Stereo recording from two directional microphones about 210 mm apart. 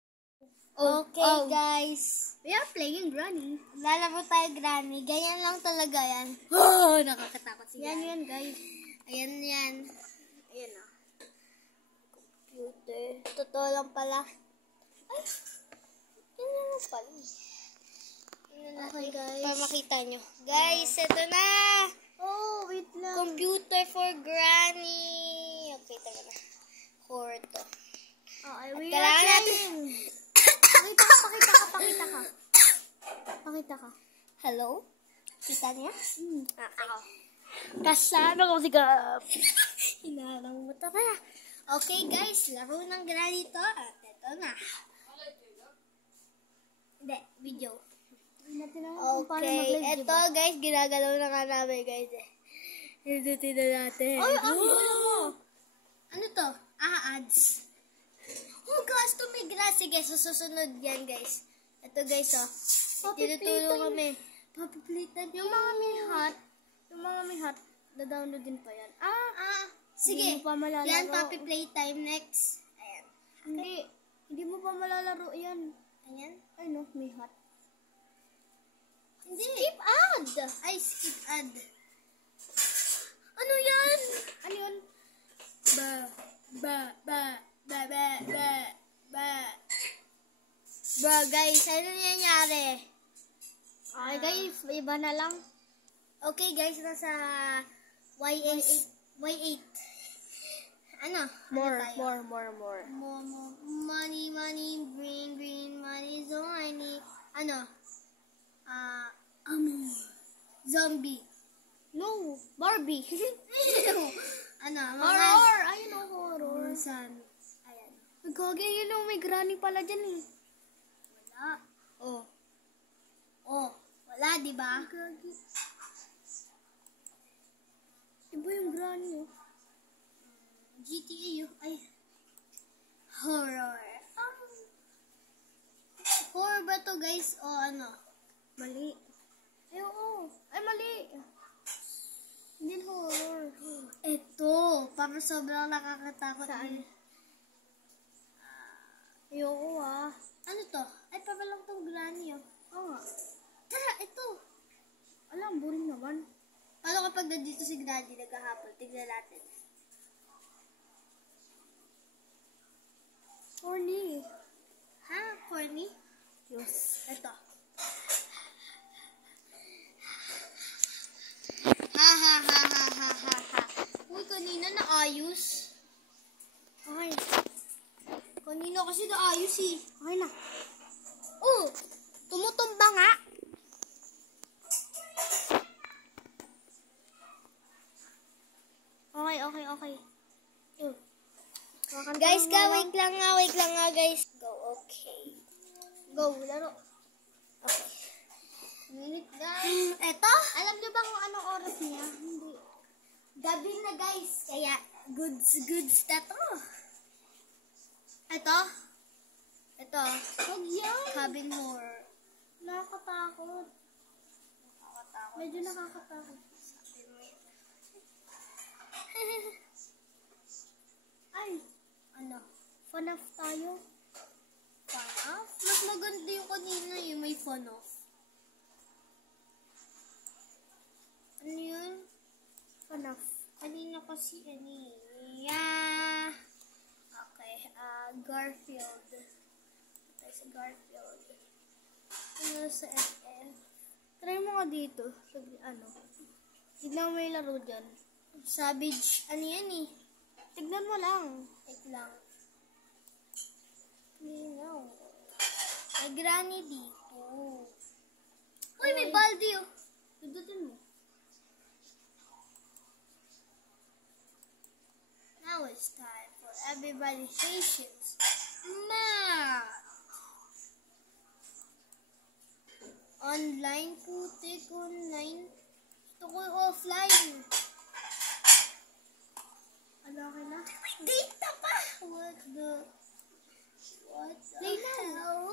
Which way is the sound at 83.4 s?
60° left (ahead or behind).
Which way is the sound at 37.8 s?
45° left (ahead or behind).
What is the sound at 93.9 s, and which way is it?
A child's voice, 20° left (ahead or behind).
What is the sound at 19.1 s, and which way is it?
Child singing, 10° left (ahead or behind).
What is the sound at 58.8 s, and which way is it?
A woman's voice, 60° left (ahead or behind).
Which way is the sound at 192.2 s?
40° left (ahead or behind).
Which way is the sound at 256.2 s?
60° left (ahead or behind).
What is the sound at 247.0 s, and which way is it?
A woman's voice, 35° left (ahead or behind).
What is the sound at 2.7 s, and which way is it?
A child's voice, 5° right (ahead or behind).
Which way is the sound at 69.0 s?
45° left (ahead or behind).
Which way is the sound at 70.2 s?
55° left (ahead or behind).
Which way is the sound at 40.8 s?
60° left (ahead or behind).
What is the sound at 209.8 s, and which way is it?
A child's voice, 60° left (ahead or behind).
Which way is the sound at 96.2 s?
55° left (ahead or behind).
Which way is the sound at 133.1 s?
55° left (ahead or behind).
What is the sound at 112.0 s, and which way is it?
A child's voice, 30° left (ahead or behind).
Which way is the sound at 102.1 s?
20° left (ahead or behind).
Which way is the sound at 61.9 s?
50° left (ahead or behind).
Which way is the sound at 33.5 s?
20° left (ahead or behind).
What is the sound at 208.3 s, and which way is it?
A child's voice, 55° left (ahead or behind).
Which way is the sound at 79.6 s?
25° left (ahead or behind).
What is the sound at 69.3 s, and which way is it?
Babbling, 60° left (ahead or behind).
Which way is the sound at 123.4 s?
60° left (ahead or behind).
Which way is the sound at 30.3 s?
50° left (ahead or behind).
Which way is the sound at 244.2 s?
30° left (ahead or behind).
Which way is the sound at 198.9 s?
15° left (ahead or behind).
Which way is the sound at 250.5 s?
30° left (ahead or behind).